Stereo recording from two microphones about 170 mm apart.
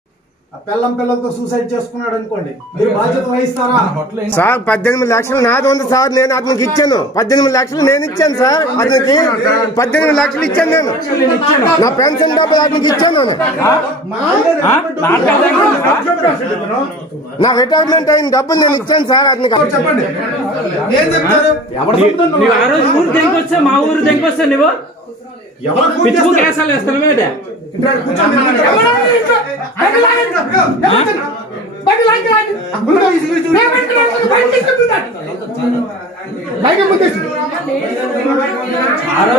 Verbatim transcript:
పిల్లం పిల్లలతో సూసైడ్ చేసుకున్నాడు అనుకోండి, మీరు బాధ్యత వహిస్తారా? సార్ పద్దెనిమిది లక్షలు నాది ఉంది సార్, నేను అతనికి ఇచ్చాను. పద్దెనిమిది లక్షలు నేను ఇచ్చాను సార్, అతనికి పద్దెనిమిది లక్షలు ఇచ్చాను. నేను నా పెన్షన్ డబ్బులు అతనికి ఇచ్చాను. నా రిటైర్మెంట్ అయిన డబ్బులు నేను ఇచ్చాను సార్ అతనికి. చెప్పండి మా ఊరు దేనికొస్తా నువ్వు కేసాలు వేస్తాను. బయట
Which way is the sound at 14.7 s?
15° left (ahead or behind).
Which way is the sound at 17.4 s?
25° left (ahead or behind).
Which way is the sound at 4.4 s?
10° left (ahead or behind).